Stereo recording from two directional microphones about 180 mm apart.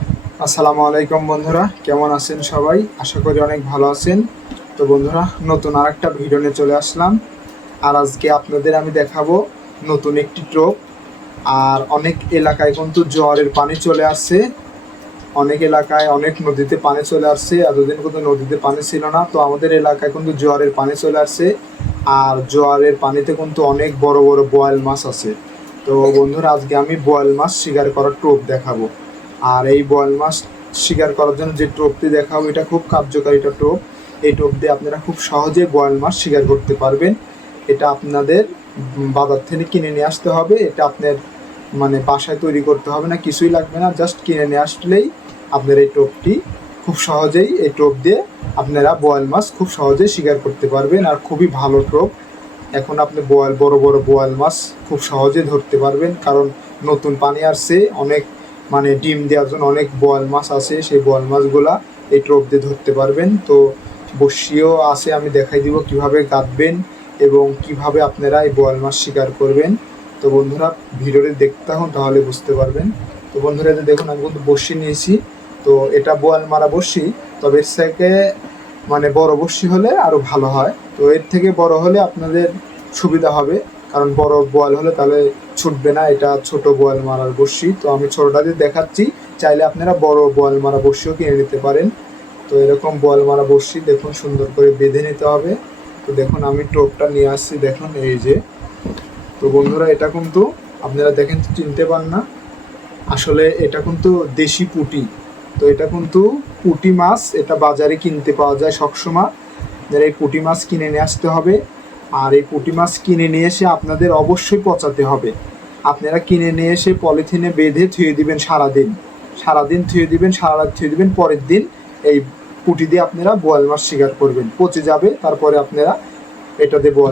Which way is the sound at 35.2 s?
15° left (ahead or behind).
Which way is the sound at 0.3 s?
15° left (ahead or behind).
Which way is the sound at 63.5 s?
15° left (ahead or behind).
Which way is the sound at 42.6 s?
15° left (ahead or behind).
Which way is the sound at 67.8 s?
15° left (ahead or behind).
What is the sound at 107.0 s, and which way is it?
Speech, 15° left (ahead or behind).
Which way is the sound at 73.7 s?
20° left (ahead or behind).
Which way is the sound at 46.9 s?
15° left (ahead or behind).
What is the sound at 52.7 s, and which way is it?
A man's voice, 15° left (ahead or behind).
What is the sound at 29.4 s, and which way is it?
Speech, 20° left (ahead or behind).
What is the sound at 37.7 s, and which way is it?
Speech, 15° left (ahead or behind).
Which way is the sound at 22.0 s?
20° left (ahead or behind).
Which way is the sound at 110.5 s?
15° left (ahead or behind).